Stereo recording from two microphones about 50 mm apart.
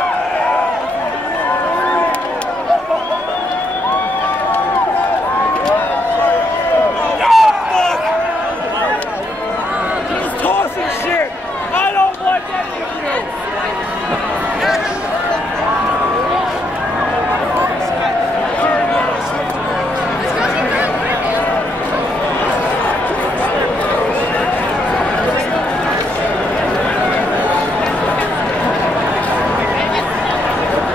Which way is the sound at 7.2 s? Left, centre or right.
Centre.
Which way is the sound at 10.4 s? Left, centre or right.
Left.